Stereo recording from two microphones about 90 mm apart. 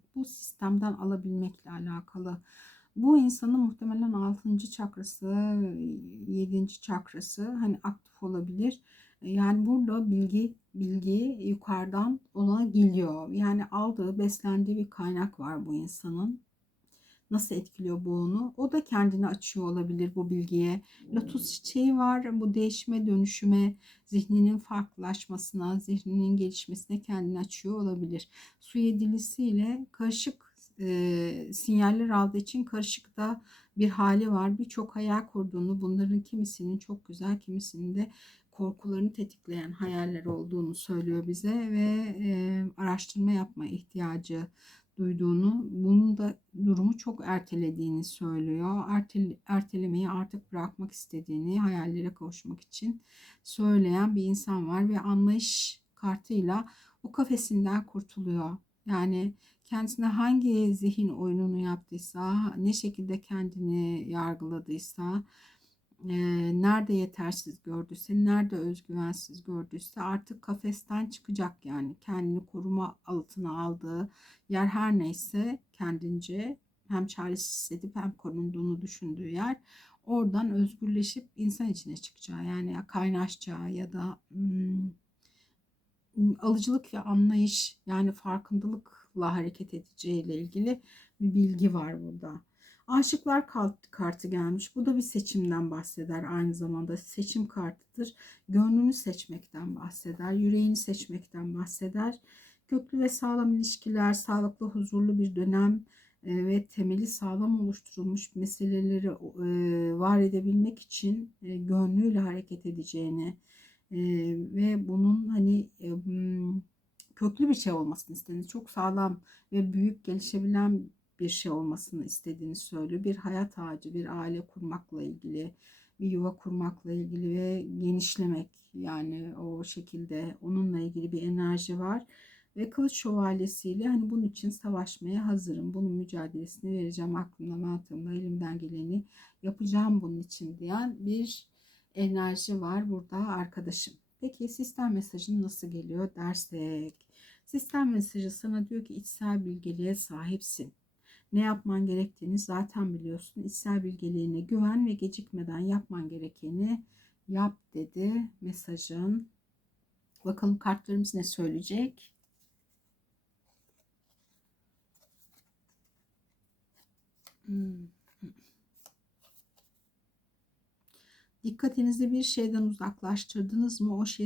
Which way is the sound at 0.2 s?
15° left (ahead or behind).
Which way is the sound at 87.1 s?
Centre (ahead or behind).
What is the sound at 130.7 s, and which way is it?
Speech, 25° left (ahead or behind).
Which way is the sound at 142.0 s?
50° left (ahead or behind).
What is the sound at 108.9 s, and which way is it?
Speech, 30° left (ahead or behind).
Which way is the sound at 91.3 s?
40° left (ahead or behind).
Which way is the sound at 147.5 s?
5° left (ahead or behind).